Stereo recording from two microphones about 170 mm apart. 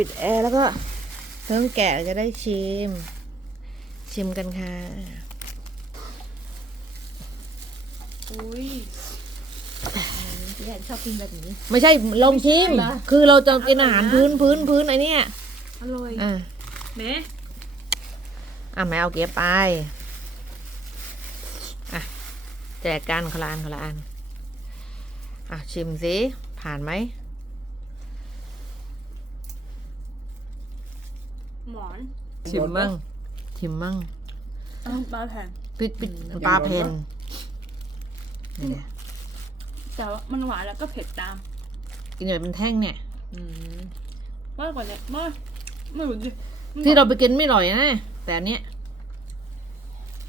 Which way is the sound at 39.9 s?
35° right (ahead or behind).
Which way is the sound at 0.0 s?
10° right (ahead or behind).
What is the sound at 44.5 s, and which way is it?
Speech, 35° right (ahead or behind).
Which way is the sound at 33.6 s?
25° right (ahead or behind).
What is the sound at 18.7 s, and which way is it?
Speech, 10° right (ahead or behind).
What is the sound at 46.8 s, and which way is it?
A woman's voice, 25° right (ahead or behind).